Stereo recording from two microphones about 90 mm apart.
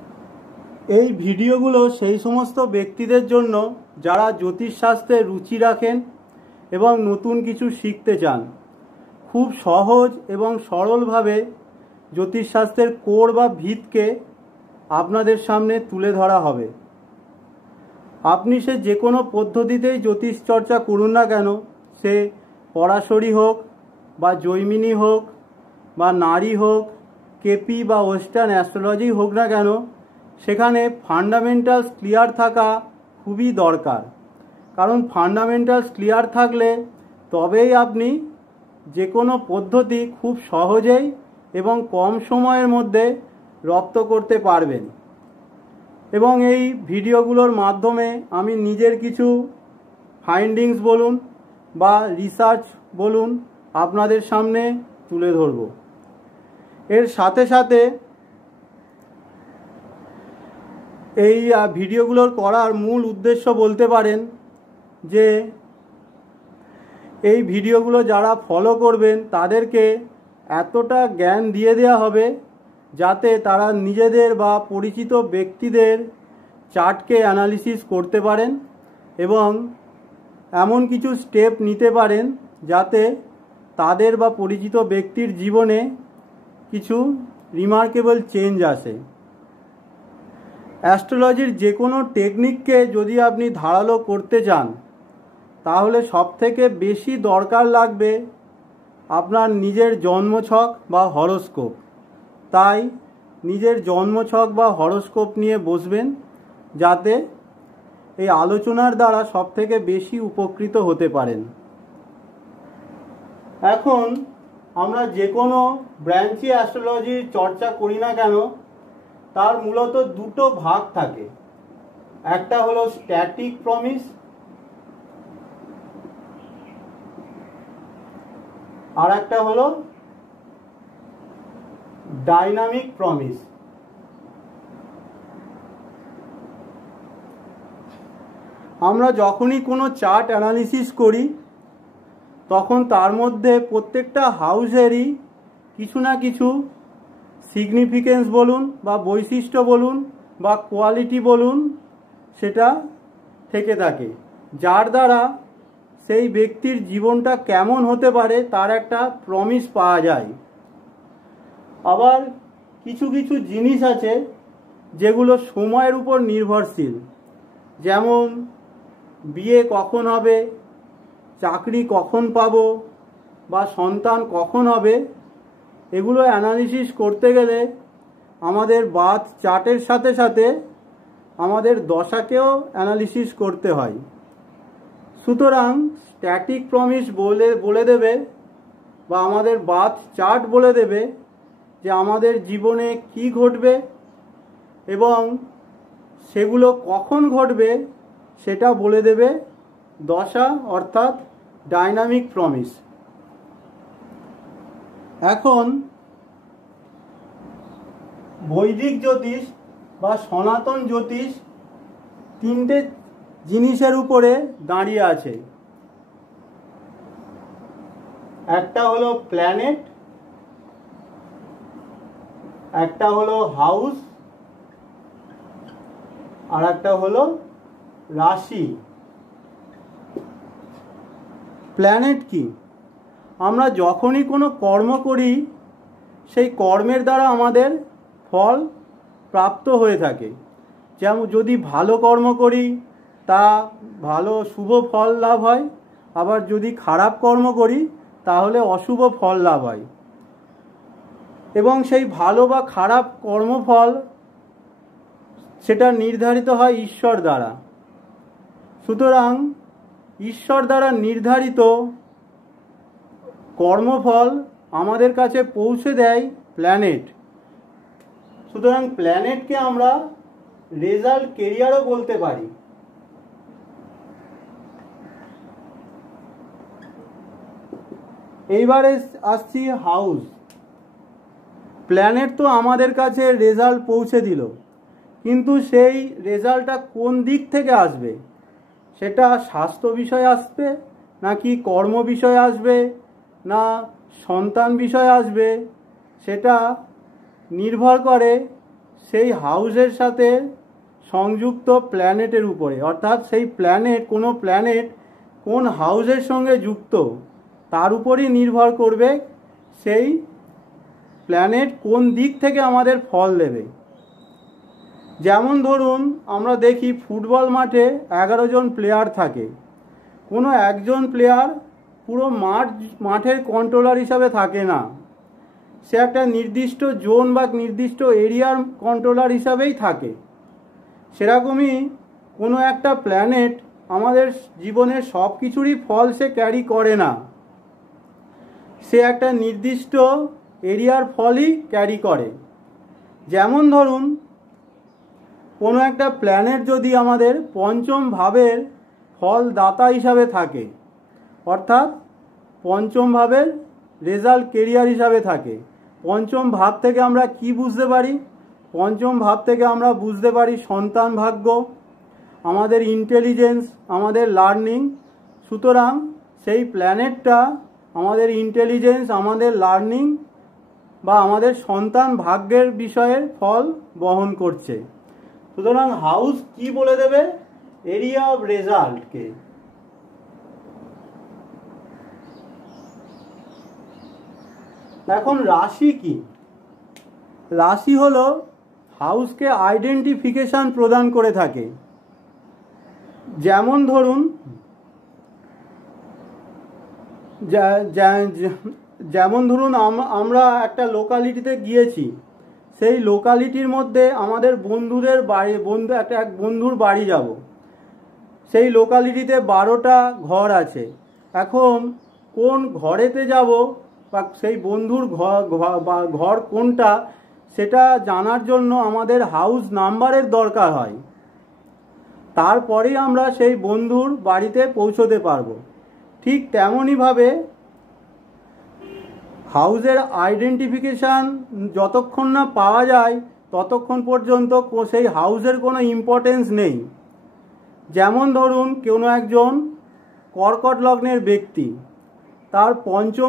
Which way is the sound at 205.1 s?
90° right.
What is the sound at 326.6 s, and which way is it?
Speech, 15° right (ahead or behind).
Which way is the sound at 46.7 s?
20° right (ahead or behind).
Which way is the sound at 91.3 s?
20° right (ahead or behind).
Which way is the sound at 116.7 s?
15° left (ahead or behind).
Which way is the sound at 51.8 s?
20° right (ahead or behind).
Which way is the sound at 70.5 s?
20° right (ahead or behind).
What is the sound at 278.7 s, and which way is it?
A man's voice, 25° right (ahead or behind).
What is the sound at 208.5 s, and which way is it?
A man's voice, 10° left (ahead or behind).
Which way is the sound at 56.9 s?
15° right (ahead or behind).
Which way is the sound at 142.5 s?
20° right (ahead or behind).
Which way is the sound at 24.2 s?
20° right (ahead or behind).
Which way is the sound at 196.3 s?
15° right (ahead or behind).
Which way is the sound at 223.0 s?
5° left (ahead or behind).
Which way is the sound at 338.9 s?
10° right (ahead or behind).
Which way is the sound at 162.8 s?
5° right (ahead or behind).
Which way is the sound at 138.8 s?
5° right (ahead or behind).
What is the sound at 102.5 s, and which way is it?
Speech, 25° right (ahead or behind).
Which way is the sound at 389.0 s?
20° right (ahead or behind).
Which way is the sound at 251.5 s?
5° right (ahead or behind).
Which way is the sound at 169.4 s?
15° right (ahead or behind).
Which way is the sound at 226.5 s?
5° left (ahead or behind).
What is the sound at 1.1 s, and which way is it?
A man's voice, 85° right.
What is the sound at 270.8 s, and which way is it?
A man's voice, 5° left (ahead or behind).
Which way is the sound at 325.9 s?
15° right (ahead or behind).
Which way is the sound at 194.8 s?
15° right (ahead or behind).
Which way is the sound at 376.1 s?
Centre (ahead or behind).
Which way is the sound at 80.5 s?
25° right (ahead or behind).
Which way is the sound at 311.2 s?
20° right (ahead or behind).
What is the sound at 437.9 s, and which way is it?
A man's voice, 20° right (ahead or behind).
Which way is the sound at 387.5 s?
35° right (ahead or behind).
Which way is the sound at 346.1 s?
25° right (ahead or behind).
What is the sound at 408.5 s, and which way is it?
A man's voice, 20° right (ahead or behind).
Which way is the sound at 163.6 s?
15° right (ahead or behind).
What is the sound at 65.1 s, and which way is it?
Speech, 25° right (ahead or behind).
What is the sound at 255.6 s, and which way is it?
Speech, 10° right (ahead or behind).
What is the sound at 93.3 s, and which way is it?
Speech, 10° right (ahead or behind).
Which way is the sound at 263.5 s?
10° right (ahead or behind).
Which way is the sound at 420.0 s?
25° right (ahead or behind).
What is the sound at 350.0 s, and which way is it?
Speech, 20° right (ahead or behind).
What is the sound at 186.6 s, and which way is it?
Speech, 20° right (ahead or behind).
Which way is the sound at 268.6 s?
Centre (ahead or behind).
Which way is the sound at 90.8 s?
5° left (ahead or behind).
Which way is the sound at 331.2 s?
15° right (ahead or behind).